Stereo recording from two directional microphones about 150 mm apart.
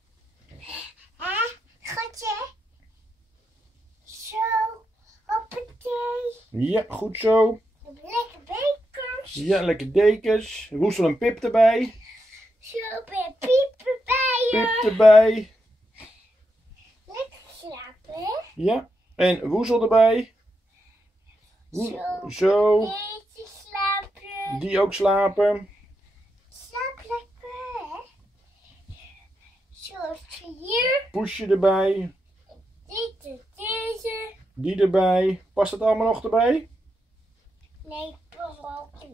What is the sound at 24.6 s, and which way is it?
Speech, 5° right (ahead or behind).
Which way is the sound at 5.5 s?
15° right (ahead or behind).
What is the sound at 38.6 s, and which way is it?
A child's voice, 10° right (ahead or behind).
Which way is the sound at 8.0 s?
15° right (ahead or behind).